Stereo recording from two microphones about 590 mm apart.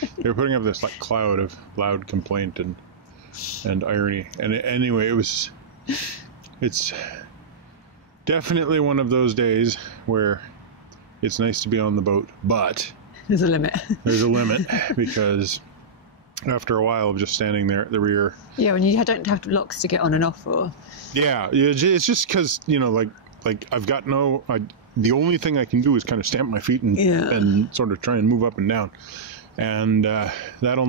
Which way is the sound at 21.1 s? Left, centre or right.
Right.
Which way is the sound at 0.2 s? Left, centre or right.
Right.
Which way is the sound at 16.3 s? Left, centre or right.
Right.